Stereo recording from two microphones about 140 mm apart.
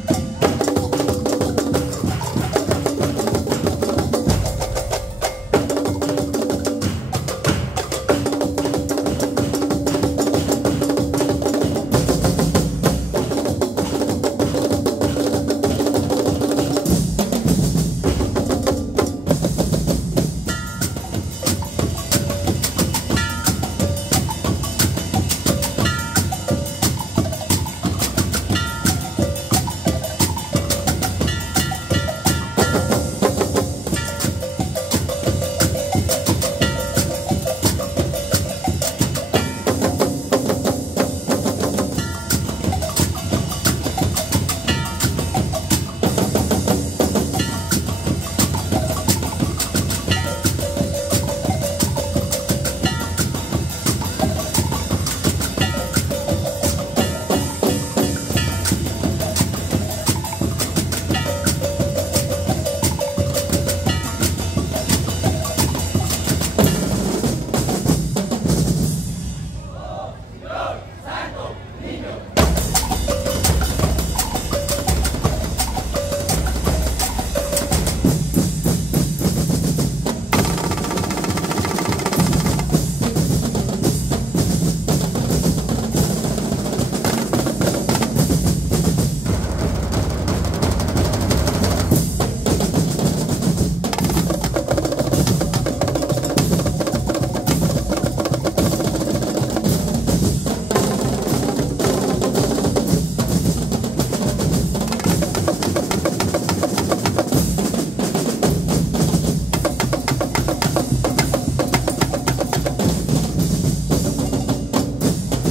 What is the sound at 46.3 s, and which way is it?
Music, 45° right (ahead or behind).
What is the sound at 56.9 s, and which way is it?
Music, 35° right (ahead or behind).